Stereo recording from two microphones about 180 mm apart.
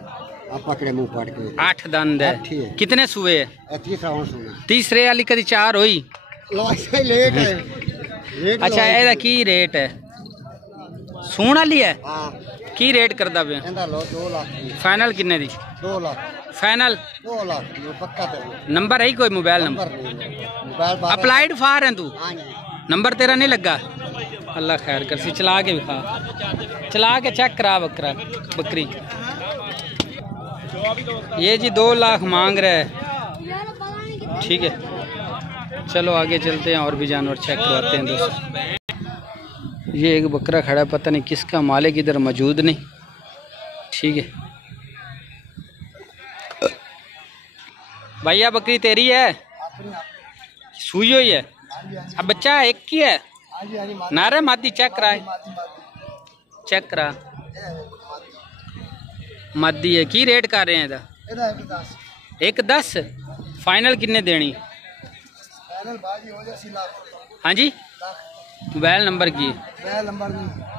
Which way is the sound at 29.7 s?
70° right (ahead or behind).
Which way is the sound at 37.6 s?
35° right (ahead or behind).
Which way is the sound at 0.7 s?
55° right (ahead or behind).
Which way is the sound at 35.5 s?
20° right (ahead or behind).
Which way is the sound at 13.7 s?
30° right (ahead or behind).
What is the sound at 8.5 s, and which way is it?
A man's voice, 15° right (ahead or behind).